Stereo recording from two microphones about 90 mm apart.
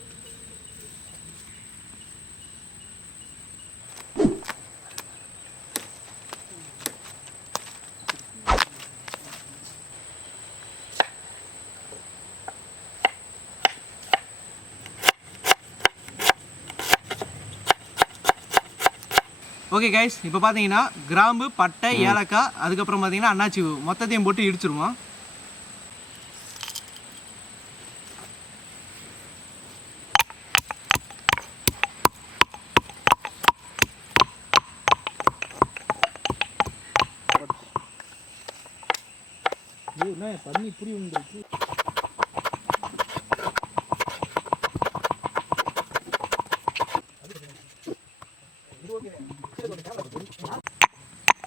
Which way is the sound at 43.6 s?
5° right (ahead or behind).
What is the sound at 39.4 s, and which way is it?
Chop, 5° left (ahead or behind).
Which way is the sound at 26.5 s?
Centre (ahead or behind).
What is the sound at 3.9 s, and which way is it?
Walk, centre (ahead or behind).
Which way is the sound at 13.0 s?
20° right (ahead or behind).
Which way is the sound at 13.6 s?
20° right (ahead or behind).